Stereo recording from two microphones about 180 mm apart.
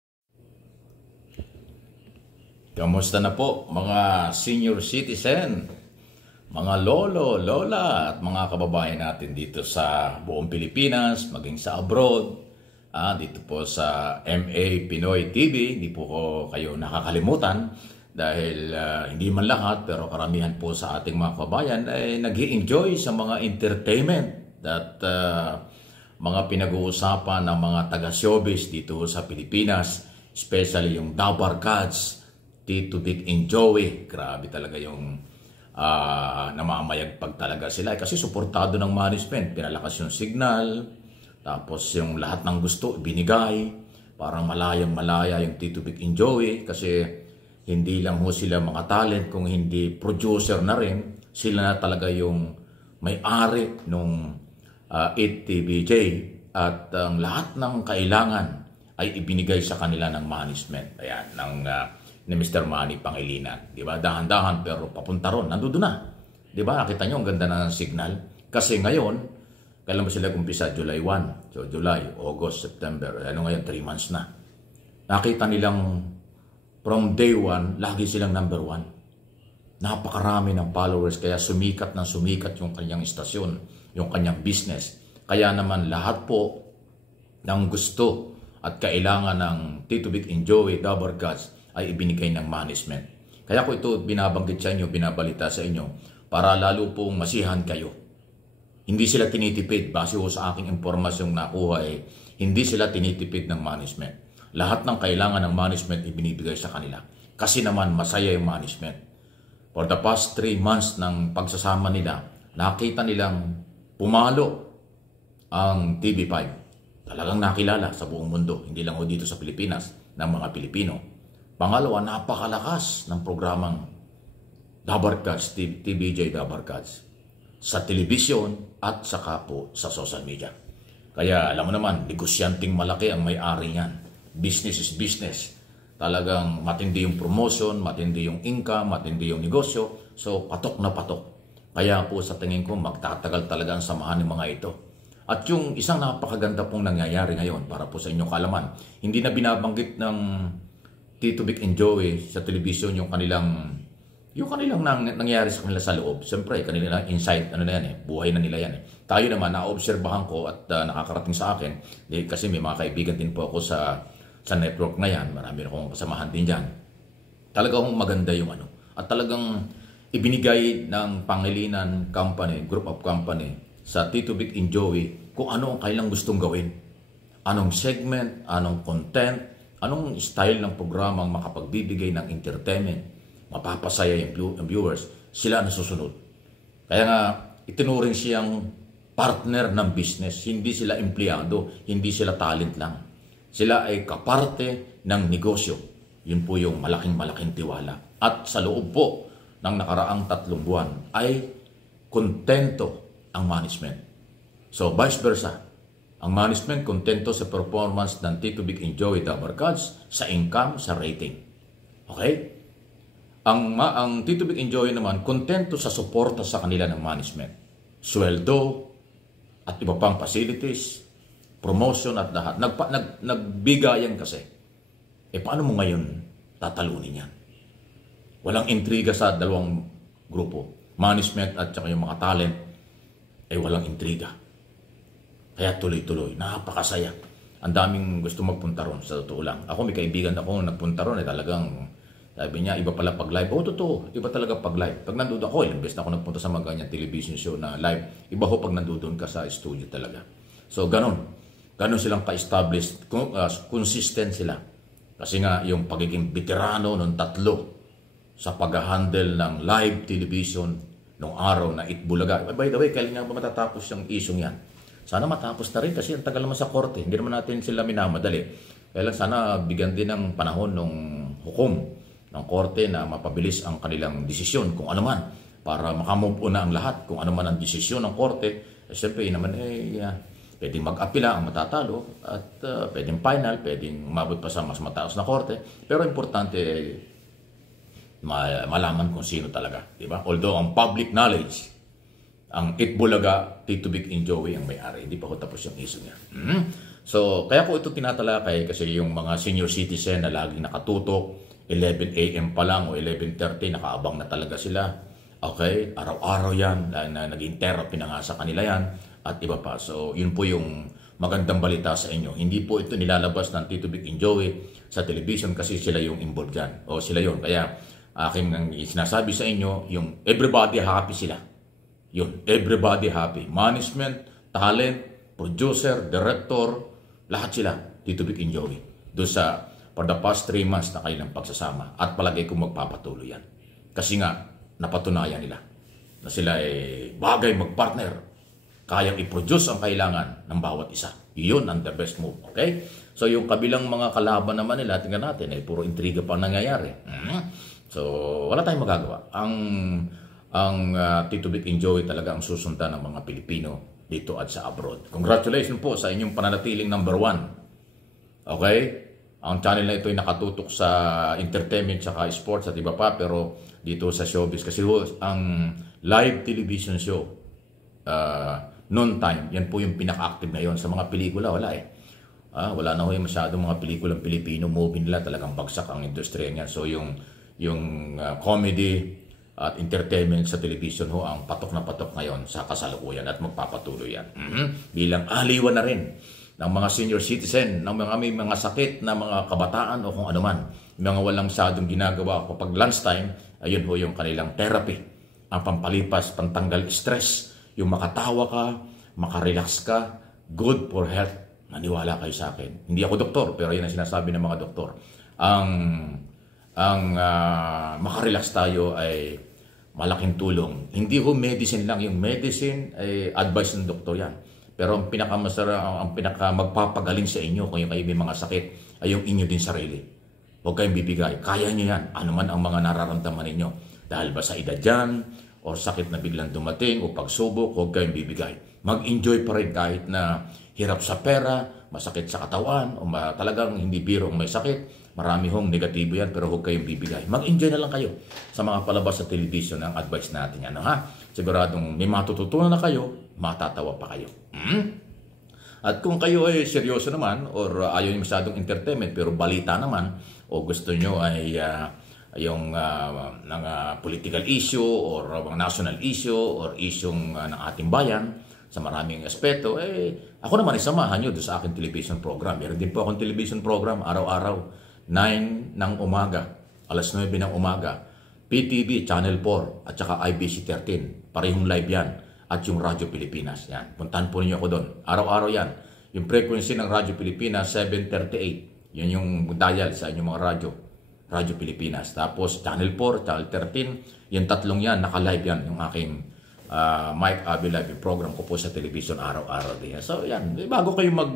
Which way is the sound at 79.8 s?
10° left (ahead or behind).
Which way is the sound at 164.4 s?
10° left (ahead or behind).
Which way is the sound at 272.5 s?
10° left (ahead or behind).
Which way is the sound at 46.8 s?
10° left (ahead or behind).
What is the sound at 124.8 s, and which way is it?
A man's voice, 10° left (ahead or behind).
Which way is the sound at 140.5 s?
10° left (ahead or behind).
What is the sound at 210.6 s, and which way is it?
A man's voice, 5° left (ahead or behind).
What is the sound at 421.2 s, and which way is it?
Speech, 10° left (ahead or behind).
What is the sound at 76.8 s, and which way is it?
A man's voice, 10° left (ahead or behind).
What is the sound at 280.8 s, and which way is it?
Speech, 5° left (ahead or behind).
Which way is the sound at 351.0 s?
5° left (ahead or behind).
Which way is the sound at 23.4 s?
10° left (ahead or behind).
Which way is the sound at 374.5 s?
10° left (ahead or behind).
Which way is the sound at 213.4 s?
5° left (ahead or behind).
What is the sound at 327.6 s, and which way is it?
A man's voice, 5° left (ahead or behind).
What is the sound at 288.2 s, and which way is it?
Speech, 5° left (ahead or behind).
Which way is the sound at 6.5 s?
10° left (ahead or behind).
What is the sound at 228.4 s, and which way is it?
A man's voice, 5° left (ahead or behind).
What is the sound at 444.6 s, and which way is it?
Speech, 10° left (ahead or behind).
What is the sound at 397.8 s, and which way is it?
Speech, 5° left (ahead or behind).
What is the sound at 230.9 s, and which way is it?
A man's voice, 10° left (ahead or behind).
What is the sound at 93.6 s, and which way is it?
Speech, 5° left (ahead or behind).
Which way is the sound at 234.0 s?
10° left (ahead or behind).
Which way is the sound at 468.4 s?
5° left (ahead or behind).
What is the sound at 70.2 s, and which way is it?
A man's voice, 10° left (ahead or behind).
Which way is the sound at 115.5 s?
5° left (ahead or behind).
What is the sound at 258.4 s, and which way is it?
Speech, 5° left (ahead or behind).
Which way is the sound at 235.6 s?
5° left (ahead or behind).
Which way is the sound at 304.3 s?
10° left (ahead or behind).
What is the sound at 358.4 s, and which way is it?
Speech, 10° left (ahead or behind).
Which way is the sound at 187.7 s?
5° left (ahead or behind).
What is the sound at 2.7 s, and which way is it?
Speech, 5° left (ahead or behind).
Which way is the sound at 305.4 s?
5° left (ahead or behind).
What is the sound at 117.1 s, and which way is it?
A man's voice, 5° left (ahead or behind).